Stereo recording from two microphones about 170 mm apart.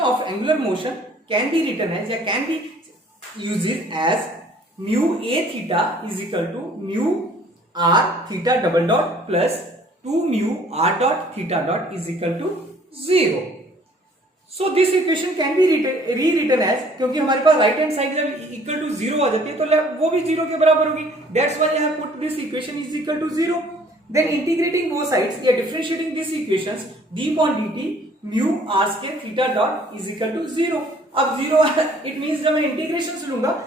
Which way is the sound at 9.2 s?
35° right (ahead or behind).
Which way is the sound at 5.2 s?
30° right (ahead or behind).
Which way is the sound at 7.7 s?
25° right (ahead or behind).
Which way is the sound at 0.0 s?
30° right (ahead or behind).